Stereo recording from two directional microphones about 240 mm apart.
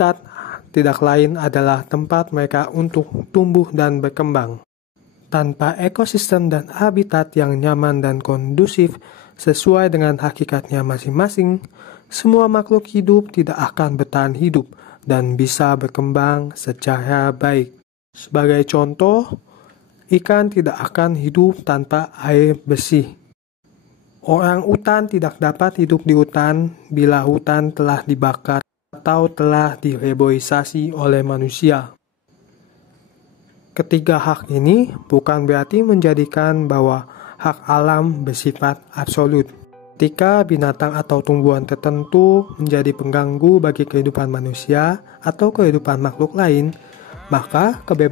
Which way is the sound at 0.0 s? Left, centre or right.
Left.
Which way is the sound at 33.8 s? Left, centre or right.
Left.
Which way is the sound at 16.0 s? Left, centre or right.
Left.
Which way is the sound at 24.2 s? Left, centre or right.
Left.